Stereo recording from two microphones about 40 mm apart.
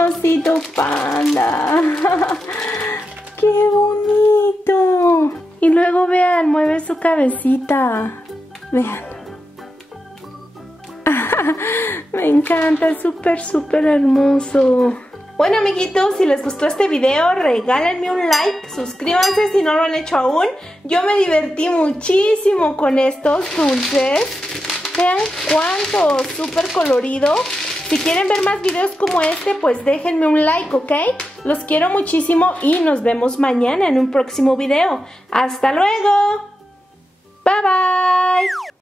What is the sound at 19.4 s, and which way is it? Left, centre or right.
A woman's voice, centre.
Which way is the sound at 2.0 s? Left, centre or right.
Left.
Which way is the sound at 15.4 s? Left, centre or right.
Centre.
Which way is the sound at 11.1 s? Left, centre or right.
Left.